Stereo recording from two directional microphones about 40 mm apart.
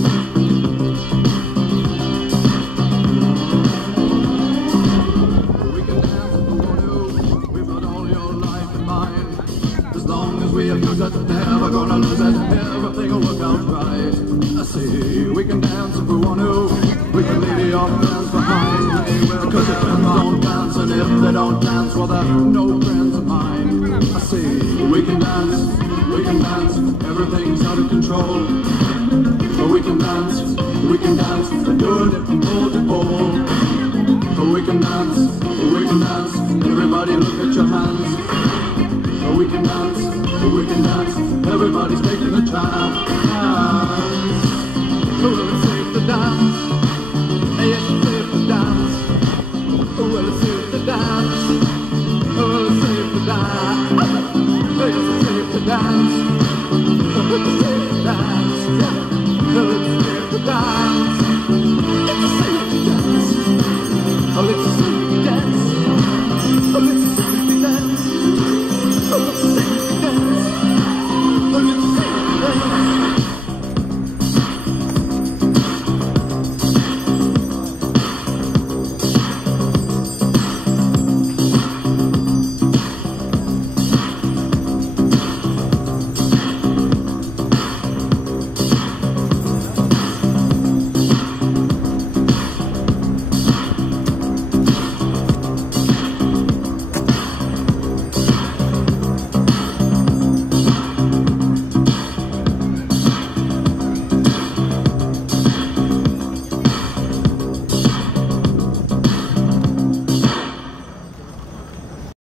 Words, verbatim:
We have used it, never gonna lose it, everything will work out right. I say we can dance if we want to, we can leave your friends behind. They will, cause your friends don't dance, and if they don't dance, well they're no friends of mine. I say we can dance, we can dance, everything's out of control. But we can dance, we can dance, and doing it from pole to pole. But we can dance, we can dance, everybody look at your hands. But we can dance, we can dance, everybody's taking a chance. Well, it's safe to dance, yes, it's safe to dance. Well, it's safe to dance, well, it's safe to dance. Yes, it's safe to dance, it's safe to dance. Well, it's safe to dance, it's safe to dance. Oh, it's safe to dance, oh, it's safe to dance. Oh, it's safe to dance.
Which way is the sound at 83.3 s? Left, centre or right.
Right.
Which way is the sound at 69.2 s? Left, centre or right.
Right.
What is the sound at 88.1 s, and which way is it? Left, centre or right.
Music, right.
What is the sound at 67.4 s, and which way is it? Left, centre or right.
Music, right.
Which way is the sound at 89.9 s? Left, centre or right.
Right.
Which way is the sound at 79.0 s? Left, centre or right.
Right.